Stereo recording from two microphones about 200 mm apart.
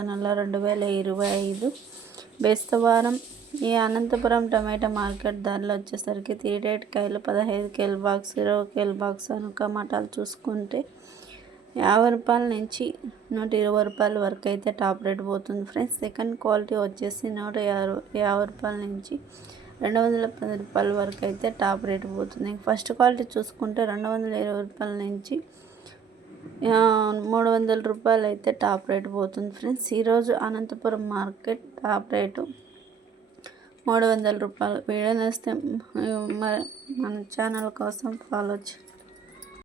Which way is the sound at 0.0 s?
20° right (ahead or behind).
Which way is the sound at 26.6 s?
25° right (ahead or behind).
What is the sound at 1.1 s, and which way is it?
A woman's voice, 10° right (ahead or behind).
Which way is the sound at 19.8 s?
20° right (ahead or behind).